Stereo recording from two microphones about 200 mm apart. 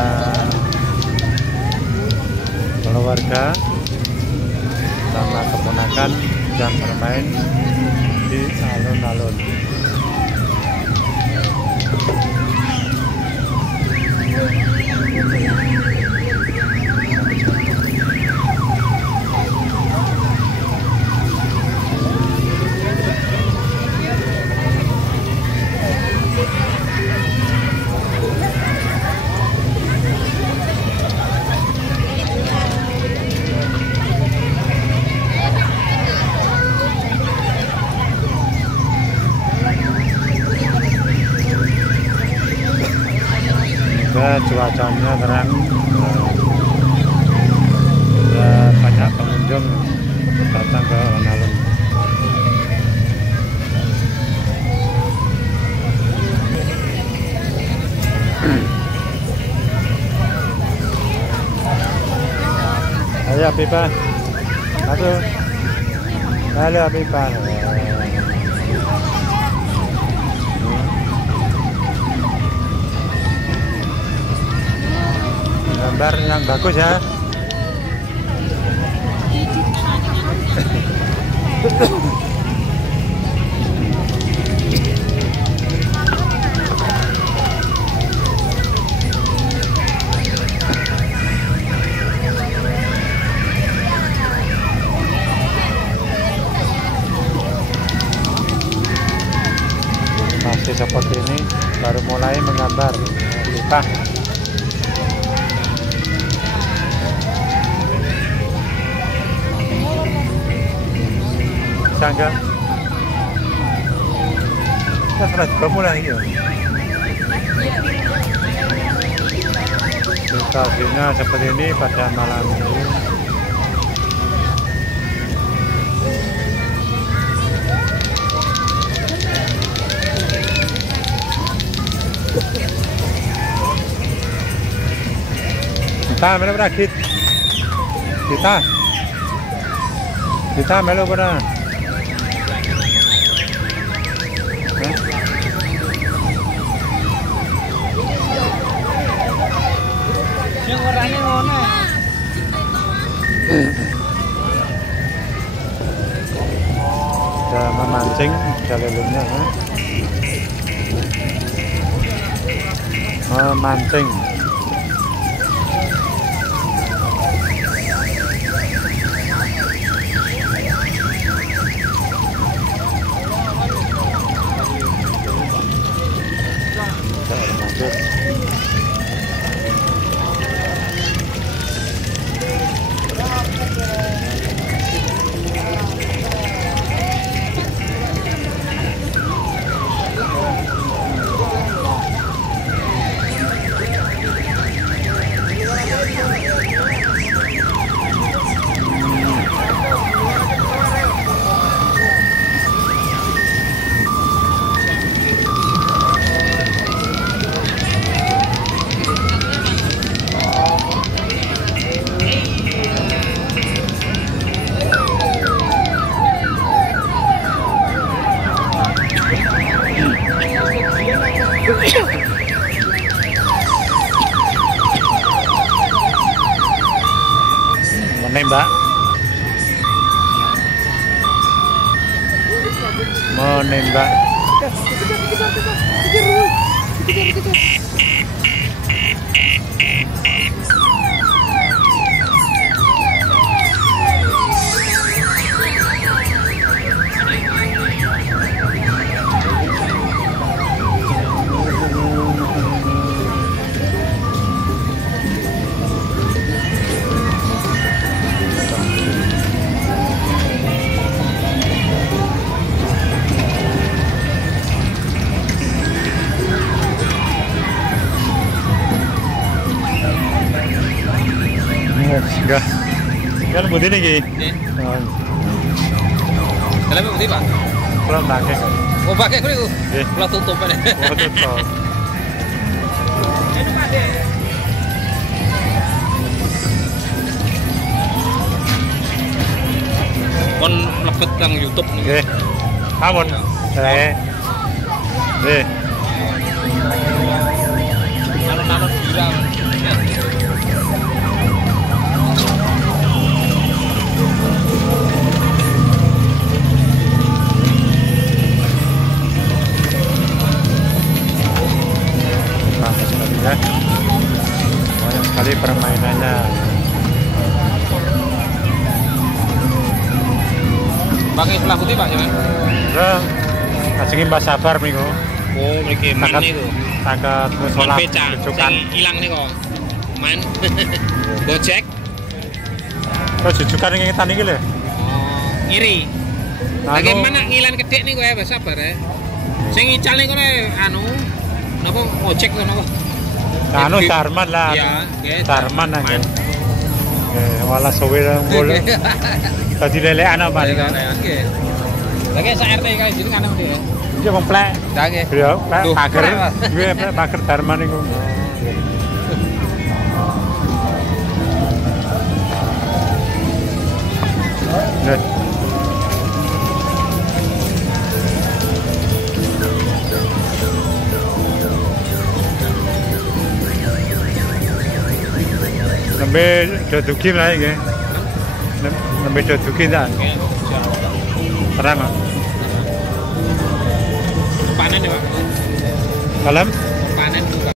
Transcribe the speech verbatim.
keluarga sama keponakan yang bermain di alun-alun. Cuacanya terang, ya, banyak pengunjung datang ke alun-alun. Ayo Pipa, masuk. Halo Pipa. Gambar yang bagus ya. Masih seperti ini, baru mulai menggambar. Pipa. Sangga, kita sudah juga mulai ya. Situasinya seperti ini pada malam ini. Kita melu berakit, kita, kita melu pada. Yang warnanya ngono. Sudah memancing jalelungnya, ya. Memancing. Menembak, menembak. Enggak, kan putih nih, oh. Kalau putih pak? Kalau pakai, oh pakai kalau itu, kalau tutup aja. Oh tutup. Kon mlebet nang YouTube nih. Nggih. Sampun. Eh. Nggih. Alon-alon viral. Ya, banyak sekali permainannya. Pakai sebelah putih pak, gimana? Enggak, asingin mbak sabar minggu. Oh, mereka main itu. Takat musola. Beca, hilang nih kok. Main, gojek. Kau jujukan yang kita nih gile? Oh, ngiri. Bagaimana ngilan gede nih gue ya, sabar ya. Sing ical nih gue anu, nopo ojek tuh nopo. Anu Darman lah, ya, Darman aja. Wala sawir boleh. Tadi lele anak mana kan? Lagi S R T kan jadi kan dia. Dia komplek. Lagi. Dia pagar. Dia pagar Darman itu. Nembe doduki lah ya, nembe doduki dah. Terang ah. Panen ya pak? Malam? Panen juga.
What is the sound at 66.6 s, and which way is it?
Speech, 15° left (ahead or behind).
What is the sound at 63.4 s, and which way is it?
Speech, 10° left (ahead or behind).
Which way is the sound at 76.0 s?
20° left (ahead or behind).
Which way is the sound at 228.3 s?
10° left (ahead or behind).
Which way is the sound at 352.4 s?
35° left (ahead or behind).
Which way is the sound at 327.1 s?
10° left (ahead or behind).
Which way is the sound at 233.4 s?
20° left (ahead or behind).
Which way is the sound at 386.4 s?
Centre (ahead or behind).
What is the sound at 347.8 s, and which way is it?
Speech, centre (ahead or behind).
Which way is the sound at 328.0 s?
45° left (ahead or behind).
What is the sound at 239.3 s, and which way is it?
Music, 35° left (ahead or behind).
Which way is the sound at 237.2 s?
30° left (ahead or behind).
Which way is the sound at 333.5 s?
10° left (ahead or behind).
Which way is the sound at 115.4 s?
10° left (ahead or behind).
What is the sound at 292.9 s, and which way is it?
Speech, 5° left (ahead or behind).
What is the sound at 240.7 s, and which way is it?
Car alarm, 50° left (ahead or behind).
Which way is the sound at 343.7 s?
Centre (ahead or behind).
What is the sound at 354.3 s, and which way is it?
Speech, 10° right (ahead or behind).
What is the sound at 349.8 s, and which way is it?
Speech, 5° right (ahead or behind).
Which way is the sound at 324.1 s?
10° left (ahead or behind).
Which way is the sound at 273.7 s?
20° left (ahead or behind).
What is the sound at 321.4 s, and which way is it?
Speech, 30° left (ahead or behind).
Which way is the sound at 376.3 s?
Centre (ahead or behind).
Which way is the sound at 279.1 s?
25° left (ahead or behind).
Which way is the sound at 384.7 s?
65° left (ahead or behind).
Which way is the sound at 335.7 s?
60° left (ahead or behind).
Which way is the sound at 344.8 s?
60° left (ahead or behind).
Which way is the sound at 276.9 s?
20° left (ahead or behind).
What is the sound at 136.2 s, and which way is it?
Speech, 15° left (ahead or behind).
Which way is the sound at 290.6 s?
45° left (ahead or behind).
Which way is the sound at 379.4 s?
5° right (ahead or behind).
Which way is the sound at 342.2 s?
55° left (ahead or behind).